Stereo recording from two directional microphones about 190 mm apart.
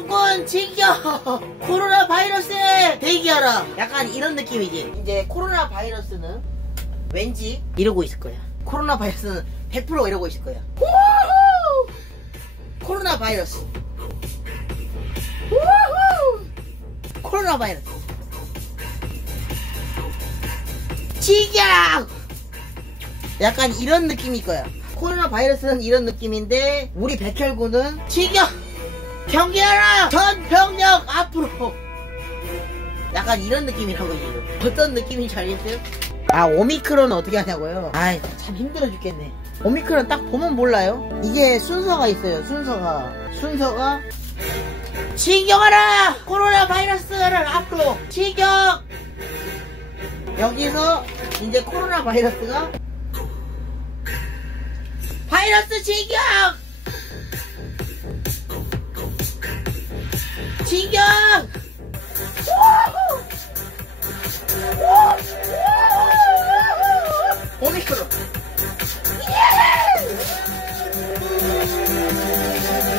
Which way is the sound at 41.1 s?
15° left (ahead or behind).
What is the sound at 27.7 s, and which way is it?
Speech, centre (ahead or behind).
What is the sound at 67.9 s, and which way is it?
Music, 70° left (ahead or behind).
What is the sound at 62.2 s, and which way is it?
Music, 70° left (ahead or behind).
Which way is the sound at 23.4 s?
Centre (ahead or behind).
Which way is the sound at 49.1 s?
65° right (ahead or behind).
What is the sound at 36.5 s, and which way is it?
A man's voice, centre (ahead or behind).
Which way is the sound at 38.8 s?
35° left (ahead or behind).